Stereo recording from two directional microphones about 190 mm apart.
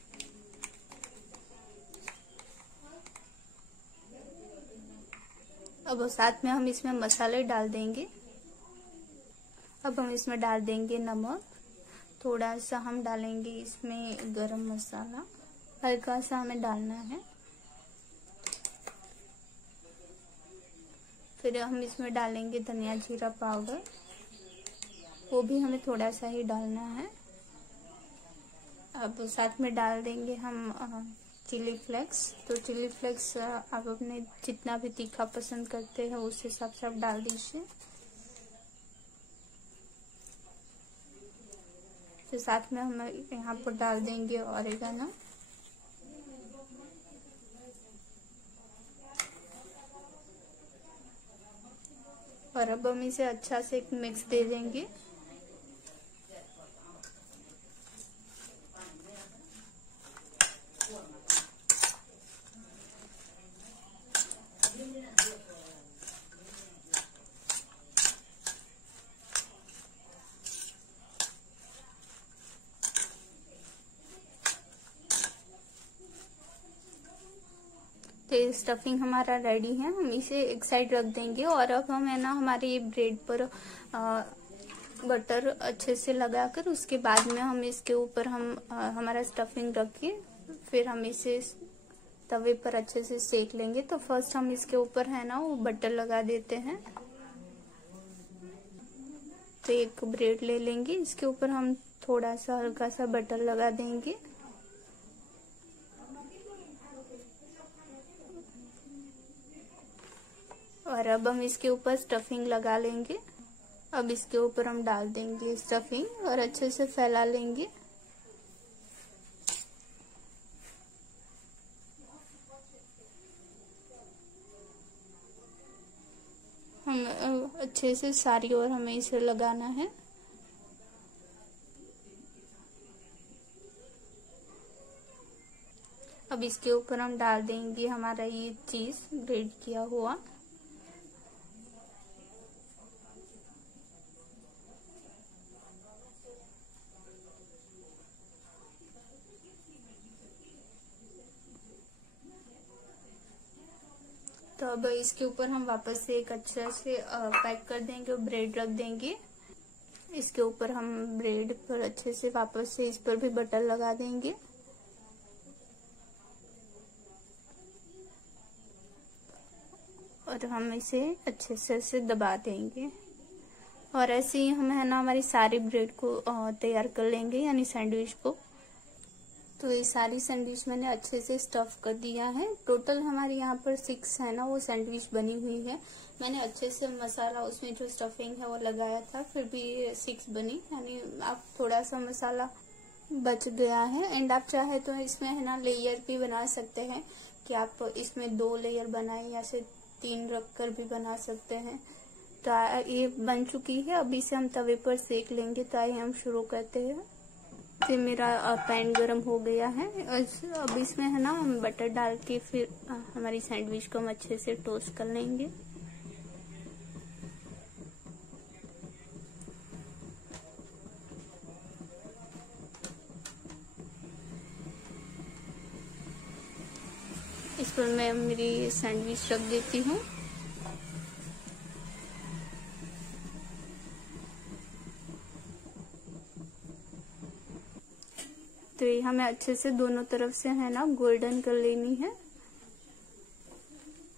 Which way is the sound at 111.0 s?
10° right (ahead or behind).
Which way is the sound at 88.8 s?
10° right (ahead or behind).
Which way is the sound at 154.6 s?
15° right (ahead or behind).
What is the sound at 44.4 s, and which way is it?
Speech, 20° right (ahead or behind).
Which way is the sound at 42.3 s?
15° right (ahead or behind).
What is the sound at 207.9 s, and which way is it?
A woman's voice, 10° left (ahead or behind).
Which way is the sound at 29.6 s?
10° right (ahead or behind).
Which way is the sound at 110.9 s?
10° right (ahead or behind).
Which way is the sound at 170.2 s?
10° right (ahead or behind).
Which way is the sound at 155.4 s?
25° right (ahead or behind).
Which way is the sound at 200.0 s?
15° right (ahead or behind).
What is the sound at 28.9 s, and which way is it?
A woman's voice, 25° right (ahead or behind).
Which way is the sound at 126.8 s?
30° right (ahead or behind).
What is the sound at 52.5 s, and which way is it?
A woman's voice, 20° right (ahead or behind).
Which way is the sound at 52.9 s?
Centre (ahead or behind).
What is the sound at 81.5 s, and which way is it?
A woman's voice, centre (ahead or behind).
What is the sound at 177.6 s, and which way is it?
Speech, centre (ahead or behind).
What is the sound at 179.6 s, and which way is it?
A woman's voice, 20° right (ahead or behind).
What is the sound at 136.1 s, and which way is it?
A child's voice, 5° right (ahead or behind).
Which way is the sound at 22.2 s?
Centre (ahead or behind).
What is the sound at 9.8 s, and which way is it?
A woman's voice, 15° right (ahead or behind).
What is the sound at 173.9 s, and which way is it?
A woman's voice, centre (ahead or behind).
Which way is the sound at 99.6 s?
Centre (ahead or behind).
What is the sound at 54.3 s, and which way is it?
A woman's voice, 10° right (ahead or behind).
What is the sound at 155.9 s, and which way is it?
A woman's voice, 10° right (ahead or behind).